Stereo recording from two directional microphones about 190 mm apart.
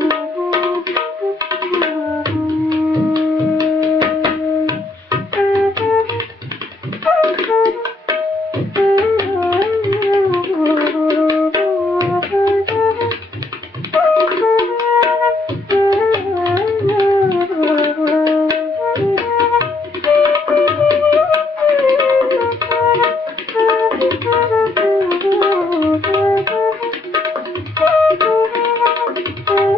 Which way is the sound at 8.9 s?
20° right (ahead or behind).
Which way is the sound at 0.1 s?
20° right (ahead or behind).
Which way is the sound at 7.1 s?
5° left (ahead or behind).